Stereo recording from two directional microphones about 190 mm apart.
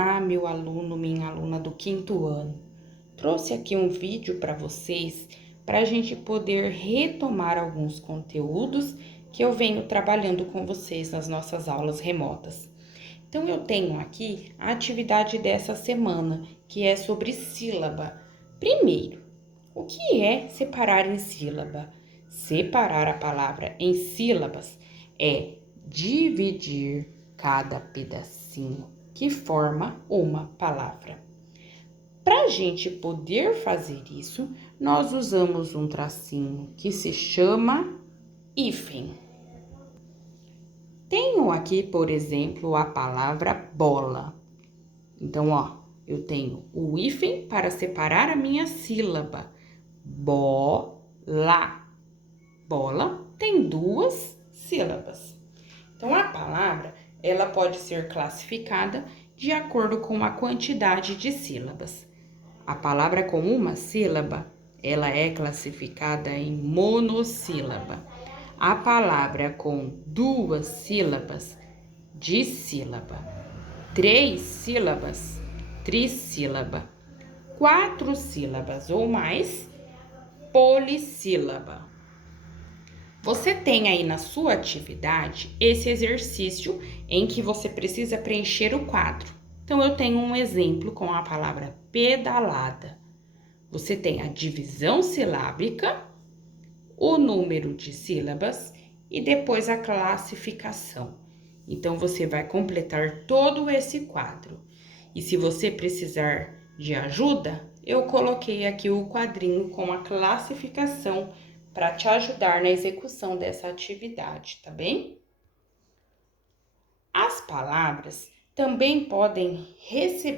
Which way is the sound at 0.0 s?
30° right (ahead or behind).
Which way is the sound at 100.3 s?
40° right (ahead or behind).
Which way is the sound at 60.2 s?
35° right (ahead or behind).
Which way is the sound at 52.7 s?
30° right (ahead or behind).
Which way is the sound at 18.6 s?
25° right (ahead or behind).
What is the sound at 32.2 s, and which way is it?
Speech, 25° right (ahead or behind).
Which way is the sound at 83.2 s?
35° right (ahead or behind).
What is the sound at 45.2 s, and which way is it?
A woman's voice, 20° right (ahead or behind).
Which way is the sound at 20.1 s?
25° right (ahead or behind).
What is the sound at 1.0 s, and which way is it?
A woman's voice, 30° right (ahead or behind).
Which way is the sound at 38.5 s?
30° right (ahead or behind).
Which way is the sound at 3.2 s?
25° right (ahead or behind).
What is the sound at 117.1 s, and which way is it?
Speech, 30° right (ahead or behind).